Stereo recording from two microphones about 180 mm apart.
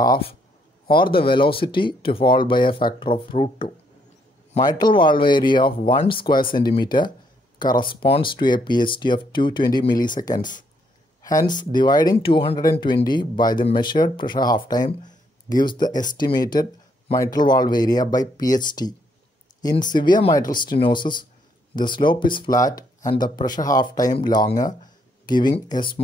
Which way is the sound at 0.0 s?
30° left (ahead or behind).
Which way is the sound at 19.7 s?
25° left (ahead or behind).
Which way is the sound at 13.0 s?
25° left (ahead or behind).